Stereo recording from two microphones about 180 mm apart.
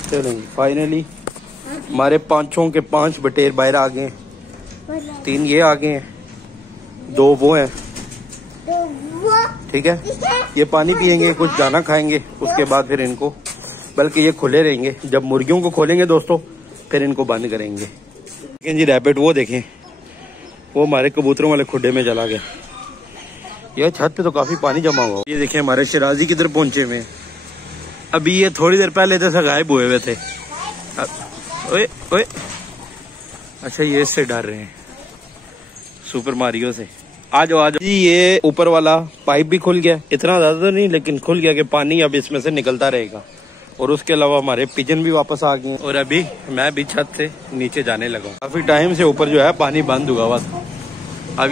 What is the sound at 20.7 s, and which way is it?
A man's voice, 10° right (ahead or behind).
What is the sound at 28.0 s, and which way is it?
A man's voice, 10° right (ahead or behind).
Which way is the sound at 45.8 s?
5° right (ahead or behind).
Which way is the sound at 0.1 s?
10° right (ahead or behind).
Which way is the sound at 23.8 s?
10° right (ahead or behind).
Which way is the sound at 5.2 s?
10° right (ahead or behind).